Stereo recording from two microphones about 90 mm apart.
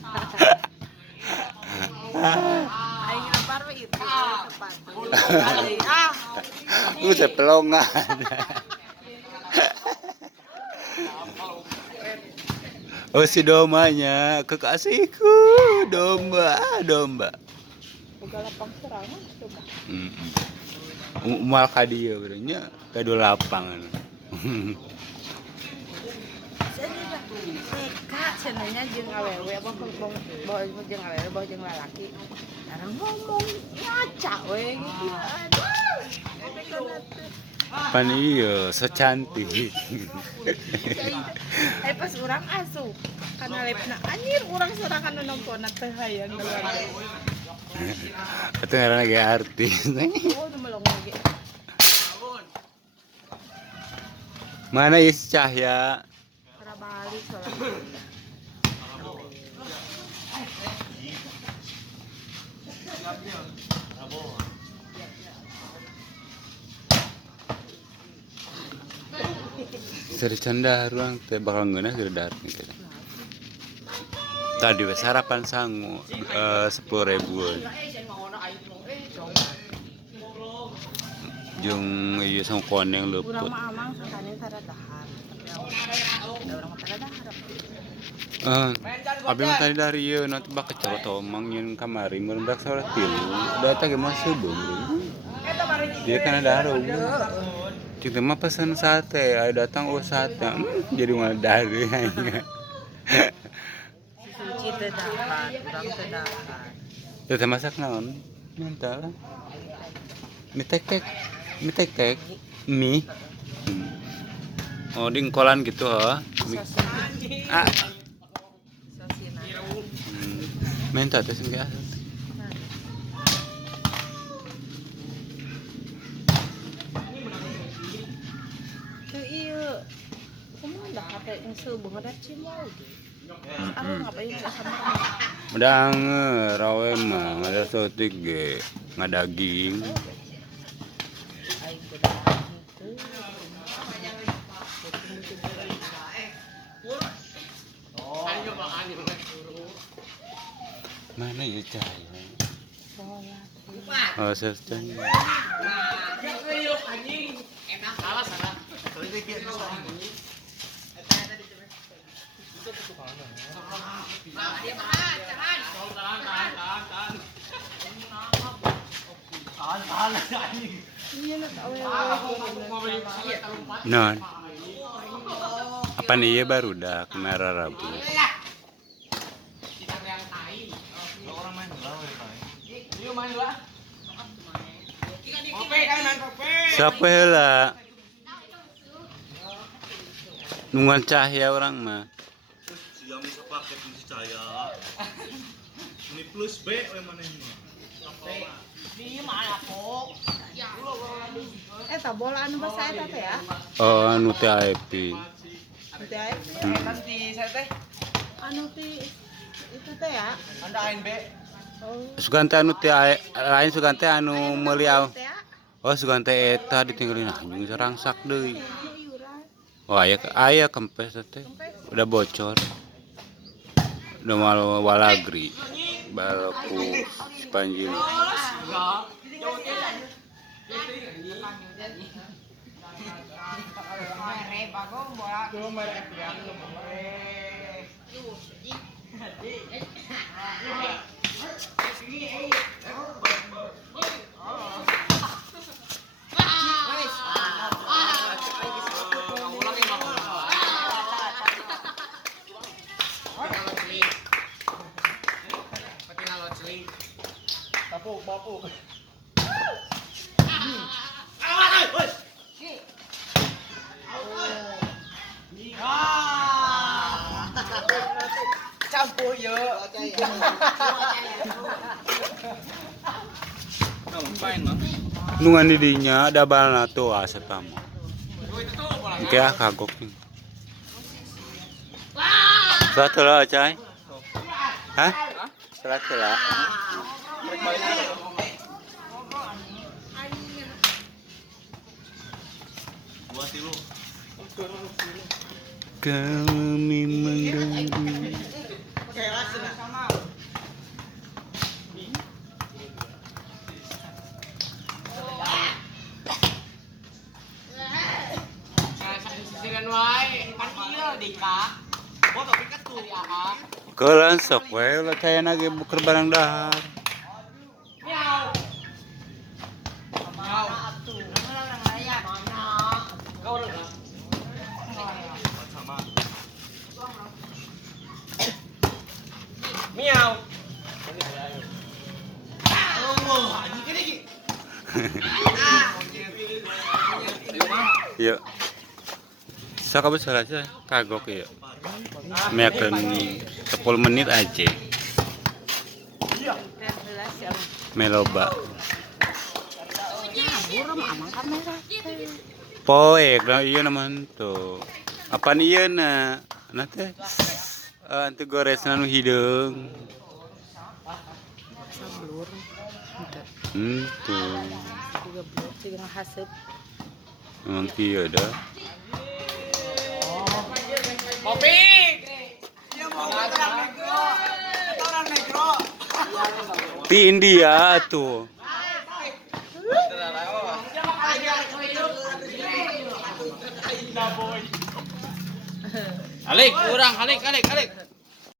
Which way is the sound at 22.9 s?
35° right (ahead or behind).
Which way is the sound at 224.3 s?
50° right (ahead or behind).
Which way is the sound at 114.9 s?
Centre (ahead or behind).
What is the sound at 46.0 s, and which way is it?
Speech, 15° left (ahead or behind).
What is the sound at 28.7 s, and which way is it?
Speech, 25° left (ahead or behind).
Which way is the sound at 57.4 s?
25° right (ahead or behind).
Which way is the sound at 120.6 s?
40° right (ahead or behind).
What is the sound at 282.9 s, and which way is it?
Speech, 25° right (ahead or behind).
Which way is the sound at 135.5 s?
35° right (ahead or behind).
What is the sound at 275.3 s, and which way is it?
Speech, 30° right (ahead or behind).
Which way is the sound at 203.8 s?
60° right (ahead or behind).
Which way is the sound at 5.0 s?
45° right (ahead or behind).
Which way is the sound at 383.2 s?
5° right (ahead or behind).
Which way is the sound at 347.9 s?
35° right (ahead or behind).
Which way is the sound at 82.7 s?
55° right (ahead or behind).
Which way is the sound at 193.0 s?
35° right (ahead or behind).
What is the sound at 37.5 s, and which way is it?
Speech, 35° right (ahead or behind).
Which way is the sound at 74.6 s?
35° right (ahead or behind).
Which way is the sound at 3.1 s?
15° left (ahead or behind).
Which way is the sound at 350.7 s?
Centre (ahead or behind).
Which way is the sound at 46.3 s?
10° right (ahead or behind).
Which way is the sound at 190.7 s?
45° right (ahead or behind).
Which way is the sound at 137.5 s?
40° right (ahead or behind).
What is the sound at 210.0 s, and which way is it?
Speech, 55° left (ahead or behind).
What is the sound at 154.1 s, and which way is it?
Speech, 45° right (ahead or behind).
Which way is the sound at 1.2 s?
40° right (ahead or behind).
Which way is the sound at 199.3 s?
10° right (ahead or behind).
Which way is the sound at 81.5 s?
40° right (ahead or behind).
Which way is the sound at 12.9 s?
40° right (ahead or behind).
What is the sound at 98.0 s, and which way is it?
Speech, 25° right (ahead or behind).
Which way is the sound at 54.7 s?
45° right (ahead or behind).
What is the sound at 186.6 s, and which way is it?
Speech, 40° right (ahead or behind).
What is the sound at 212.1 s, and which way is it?
A man's voice, 45° right (ahead or behind).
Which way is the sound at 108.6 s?
35° right (ahead or behind).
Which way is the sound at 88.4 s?
50° right (ahead or behind).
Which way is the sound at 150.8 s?
30° right (ahead or behind).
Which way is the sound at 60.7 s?
25° right (ahead or behind).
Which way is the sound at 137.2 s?
30° right (ahead or behind).